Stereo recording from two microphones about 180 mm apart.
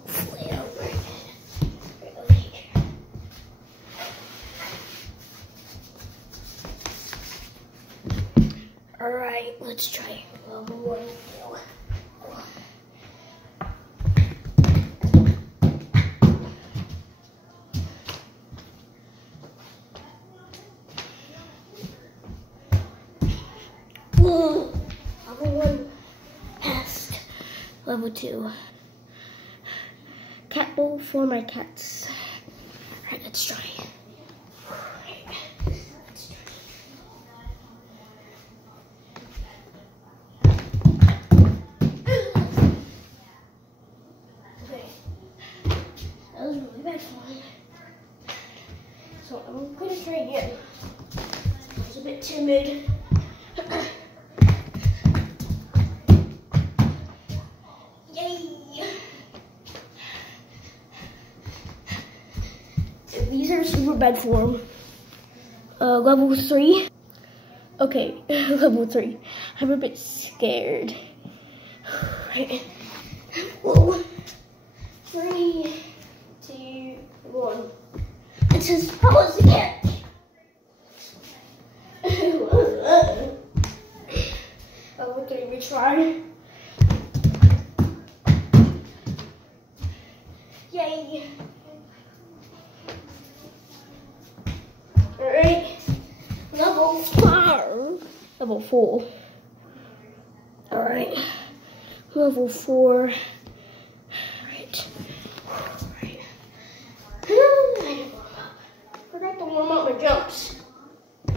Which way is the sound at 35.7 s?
Centre (ahead or behind).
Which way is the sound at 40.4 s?
15° left (ahead or behind).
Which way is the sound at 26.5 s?
20° right (ahead or behind).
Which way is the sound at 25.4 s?
5° left (ahead or behind).